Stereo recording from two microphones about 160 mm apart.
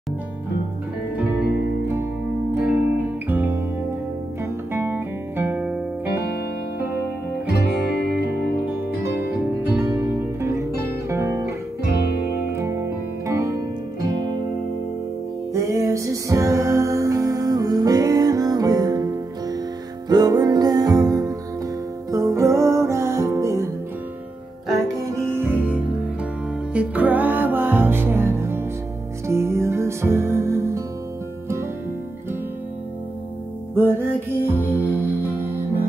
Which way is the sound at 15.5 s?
20° right (ahead or behind).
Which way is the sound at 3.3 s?
10° right (ahead or behind).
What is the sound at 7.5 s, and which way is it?
Music, 90° left.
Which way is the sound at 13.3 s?
20° right (ahead or behind).